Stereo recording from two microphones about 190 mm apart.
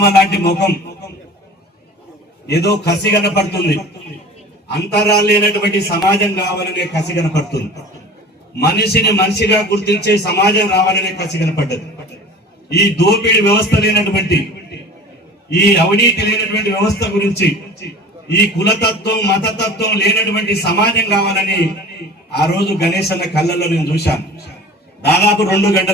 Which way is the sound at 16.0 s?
60° left (ahead or behind).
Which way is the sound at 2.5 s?
60° left (ahead or behind).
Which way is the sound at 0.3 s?
60° left (ahead or behind).